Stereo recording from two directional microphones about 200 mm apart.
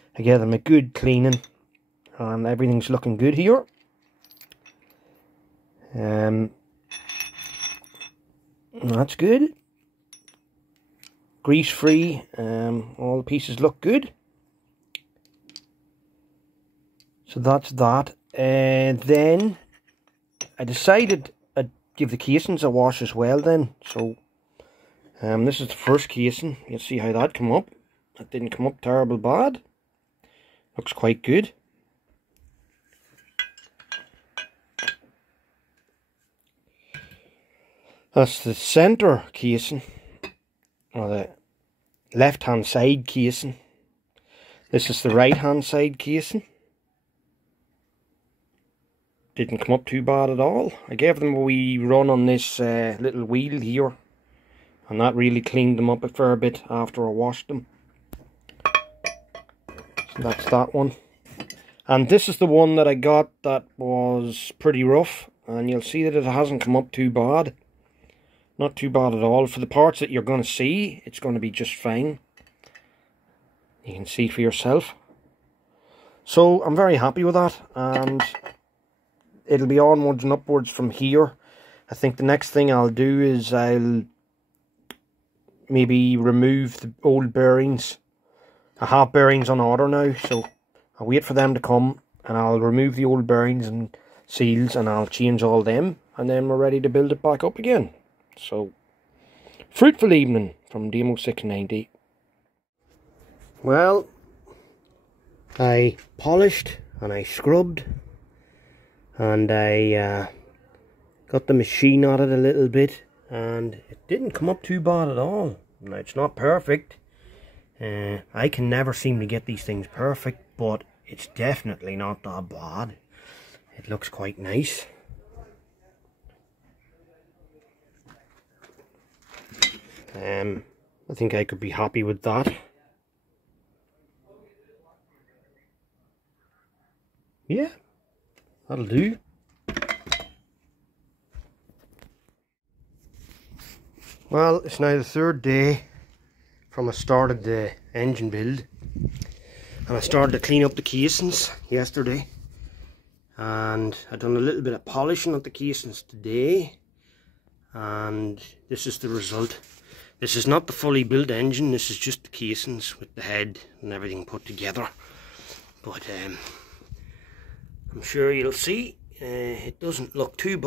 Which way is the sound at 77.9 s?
10° right (ahead or behind).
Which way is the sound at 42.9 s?
5° left (ahead or behind).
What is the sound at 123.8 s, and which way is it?
Speech, centre (ahead or behind).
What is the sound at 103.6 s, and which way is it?
Speech, 10° left (ahead or behind).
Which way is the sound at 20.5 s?
5° right (ahead or behind).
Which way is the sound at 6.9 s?
25° left (ahead or behind).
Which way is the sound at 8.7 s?
5° right (ahead or behind).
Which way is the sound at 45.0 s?
5° right (ahead or behind).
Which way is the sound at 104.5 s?
15° left (ahead or behind).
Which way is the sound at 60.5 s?
5° left (ahead or behind).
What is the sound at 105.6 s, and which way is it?
Speech, 20° left (ahead or behind).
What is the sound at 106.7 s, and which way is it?
Speech, 15° left (ahead or behind).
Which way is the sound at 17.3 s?
5° right (ahead or behind).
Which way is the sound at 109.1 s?
15° left (ahead or behind).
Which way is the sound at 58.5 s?
Centre (ahead or behind).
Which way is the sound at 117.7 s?
Centre (ahead or behind).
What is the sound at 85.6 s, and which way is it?
Speech, 5° left (ahead or behind).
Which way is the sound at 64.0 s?
Centre (ahead or behind).